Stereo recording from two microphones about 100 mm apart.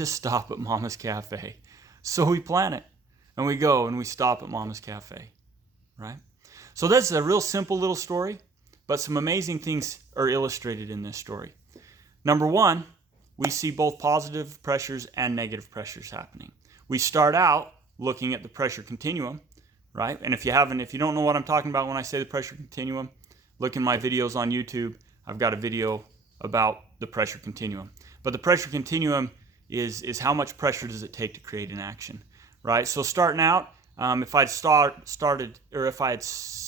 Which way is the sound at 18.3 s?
30° right (ahead or behind).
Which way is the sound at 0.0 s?
35° right (ahead or behind).